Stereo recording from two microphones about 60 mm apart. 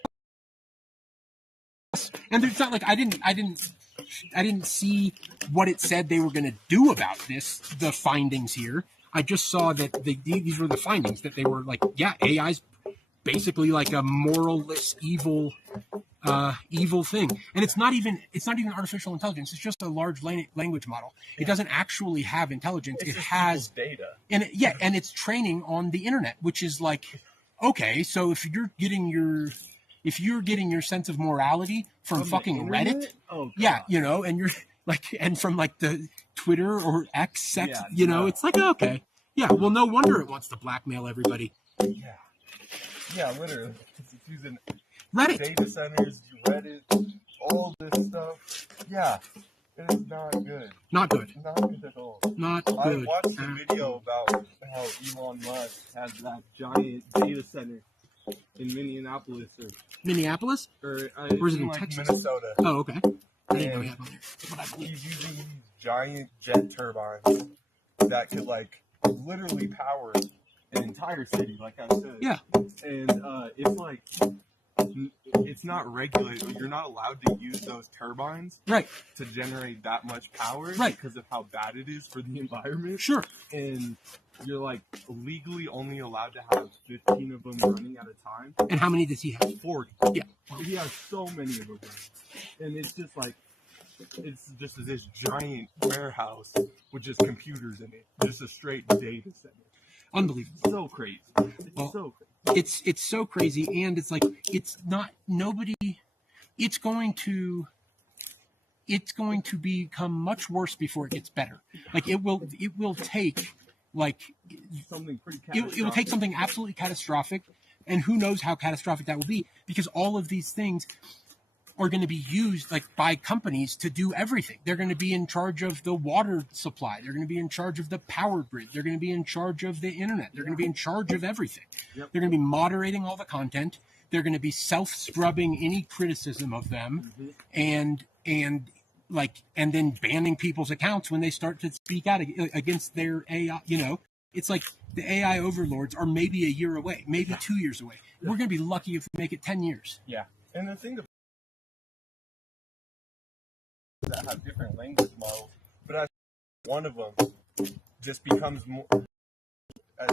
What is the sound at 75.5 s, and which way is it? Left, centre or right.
Speech, right.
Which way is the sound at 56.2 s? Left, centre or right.
Right.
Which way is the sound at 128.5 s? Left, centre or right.
Right.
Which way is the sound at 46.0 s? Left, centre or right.
Right.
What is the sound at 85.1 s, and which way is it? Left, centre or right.
Speech, right.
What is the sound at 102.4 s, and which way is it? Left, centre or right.
Speech, centre.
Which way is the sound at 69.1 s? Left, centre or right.
Right.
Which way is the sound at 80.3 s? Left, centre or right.
Centre.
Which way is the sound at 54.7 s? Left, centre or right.
Centre.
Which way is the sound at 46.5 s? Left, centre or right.
Right.